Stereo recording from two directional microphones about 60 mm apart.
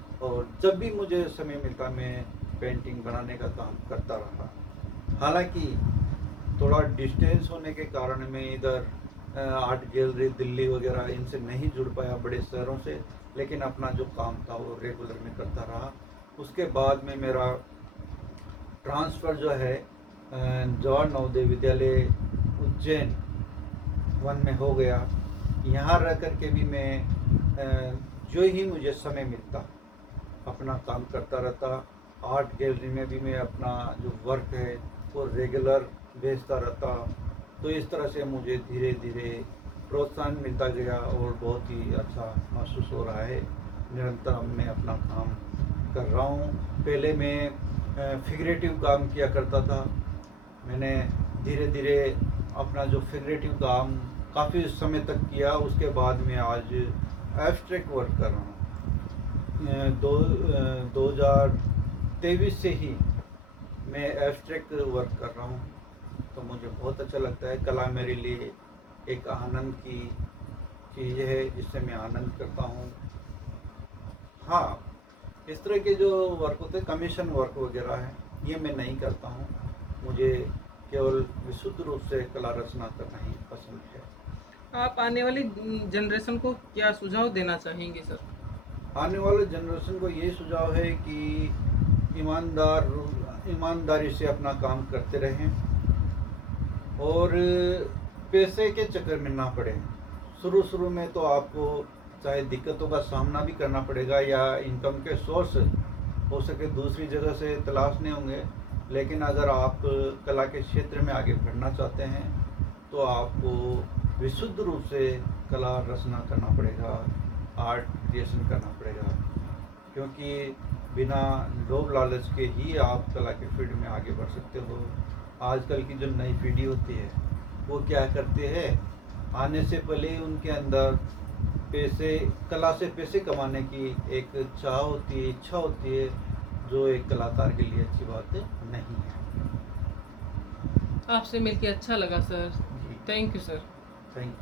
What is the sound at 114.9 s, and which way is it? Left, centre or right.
Speech, right.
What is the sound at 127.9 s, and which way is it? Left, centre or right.
Speech, right.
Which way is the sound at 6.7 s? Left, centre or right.
Right.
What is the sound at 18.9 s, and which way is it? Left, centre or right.
Speech, right.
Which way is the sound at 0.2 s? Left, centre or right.
Right.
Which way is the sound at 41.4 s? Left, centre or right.
Right.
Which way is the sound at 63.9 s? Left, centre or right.
Right.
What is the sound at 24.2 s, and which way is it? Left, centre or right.
A man's voice, right.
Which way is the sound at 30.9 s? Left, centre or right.
Right.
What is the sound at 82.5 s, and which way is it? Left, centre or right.
Speech, right.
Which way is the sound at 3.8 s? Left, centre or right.
Right.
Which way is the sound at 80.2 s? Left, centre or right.
Right.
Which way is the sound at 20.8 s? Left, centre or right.
Right.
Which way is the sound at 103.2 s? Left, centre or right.
Right.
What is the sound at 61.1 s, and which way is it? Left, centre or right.
Speech, right.